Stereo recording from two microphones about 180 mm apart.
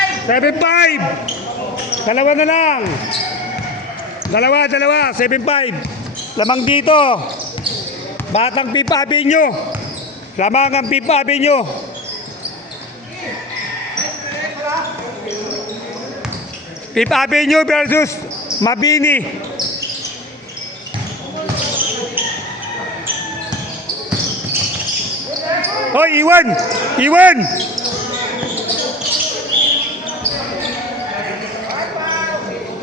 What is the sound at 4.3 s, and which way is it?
Speech, 65° left (ahead or behind).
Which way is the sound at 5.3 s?
35° left (ahead or behind).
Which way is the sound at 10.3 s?
40° left (ahead or behind).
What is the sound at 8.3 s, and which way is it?
Speech, 35° left (ahead or behind).